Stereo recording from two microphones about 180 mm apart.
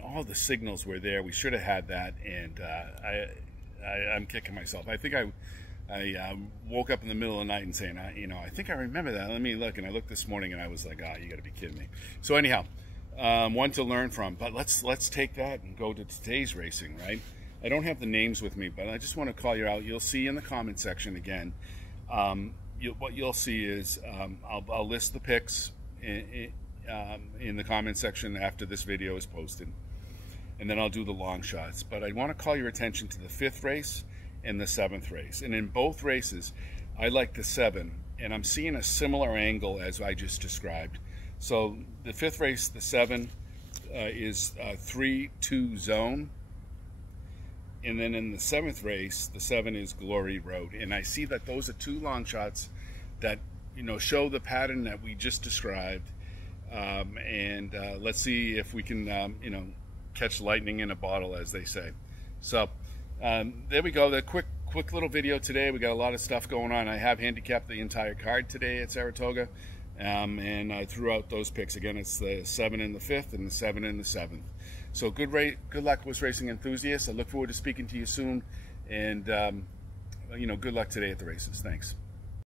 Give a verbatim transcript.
all the signals were there. We should have had that, and uh, I, I, I'm kicking myself. I think I, I uh, woke up in the middle of the night and saying, I, you know, I think I remember that. Let me look. And I looked this morning, and I was like, ah, oh, you got to be kidding me. So anyhow, um, one to learn from. But let's let's take that and go to today's racing, right? I don't have the names with me, but I just want to call you out. You'll see in the comment section again. Um, you, what you'll see is um, I'll, I'll list the picks in, in, um, in the comment section after this video is posted, and then I'll do the long shots. But I want to call your attention to the fifth race and the seventh race. And in both races, I like the seven, and I'm seeing a similar angle as I just described. So the fifth race, the seven, uh, is a three two zone. And then in the seventh race, the seven is Glory Road. And I see that those are two long shots that, you know, show the pattern that we just described. Um, and uh, let's see if we can, um, you know, catch lightning in a bottle, as they say. So um, there we go. The quick, quick little video today. We got a lot of stuff going on. I have handicapped the entire card today at Saratoga, um, and I threw out those picks again. It's the seven in the fifth and the seven in the seventh. So good, ra good luck with racing enthusiasts. I look forward to speaking to you soon, and um, you know, good luck today at the races. Thanks.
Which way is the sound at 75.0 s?
5° left (ahead or behind).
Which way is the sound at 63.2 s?
5° left (ahead or behind).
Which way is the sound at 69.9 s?
5° left (ahead or behind).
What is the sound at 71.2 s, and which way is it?
Speech, 40° left (ahead or behind).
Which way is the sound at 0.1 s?
10° left (ahead or behind).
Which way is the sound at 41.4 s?
Centre (ahead or behind).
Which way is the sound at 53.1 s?
5° left (ahead or behind).